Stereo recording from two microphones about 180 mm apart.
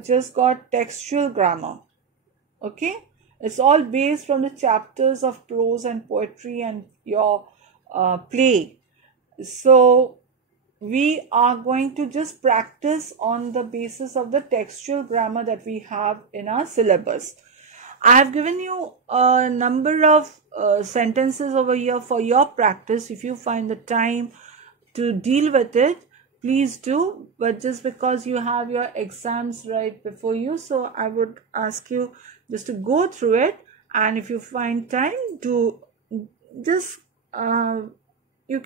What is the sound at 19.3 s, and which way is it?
A woman's voice, 40° right (ahead or behind).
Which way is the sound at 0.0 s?
40° right (ahead or behind).